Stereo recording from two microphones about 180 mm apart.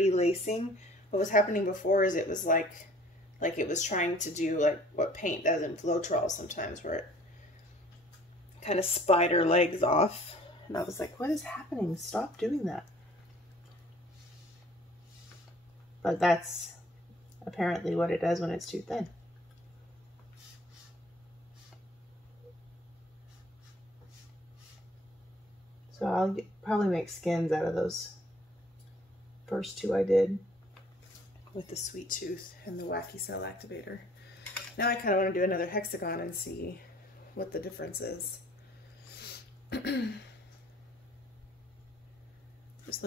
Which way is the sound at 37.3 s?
60° left (ahead or behind).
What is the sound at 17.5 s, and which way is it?
Speech, centre (ahead or behind).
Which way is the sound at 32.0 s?
50° left (ahead or behind).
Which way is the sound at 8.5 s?
35° left (ahead or behind).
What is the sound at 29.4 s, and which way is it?
Speech, centre (ahead or behind).